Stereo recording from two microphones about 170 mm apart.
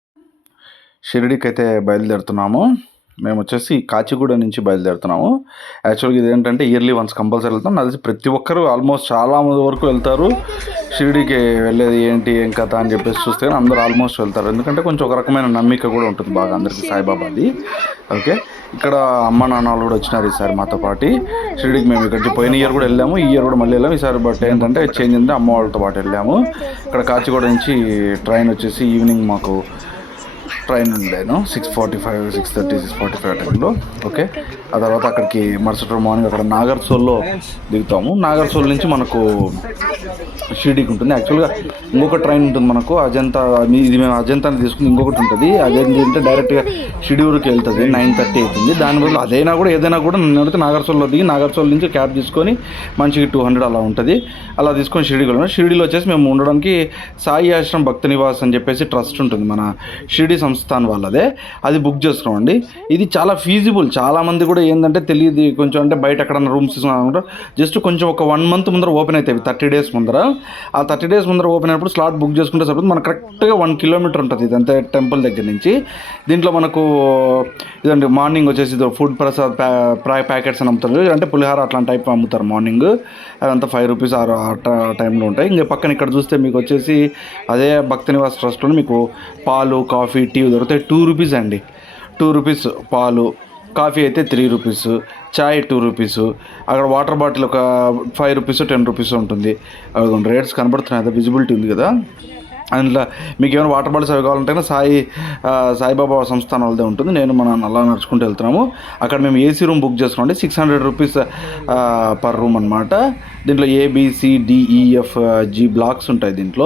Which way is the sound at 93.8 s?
5° right (ahead or behind).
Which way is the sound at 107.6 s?
5° right (ahead or behind).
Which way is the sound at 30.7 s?
5° left (ahead or behind).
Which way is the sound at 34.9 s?
5° right (ahead or behind).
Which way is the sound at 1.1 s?
5° left (ahead or behind).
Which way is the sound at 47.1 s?
10° right (ahead or behind).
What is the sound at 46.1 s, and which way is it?
Speech, 10° right (ahead or behind).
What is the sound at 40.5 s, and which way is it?
Speech, 10° right (ahead or behind).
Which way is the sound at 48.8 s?
5° right (ahead or behind).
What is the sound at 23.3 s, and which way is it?
Speech, centre (ahead or behind).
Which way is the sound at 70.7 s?
5° right (ahead or behind).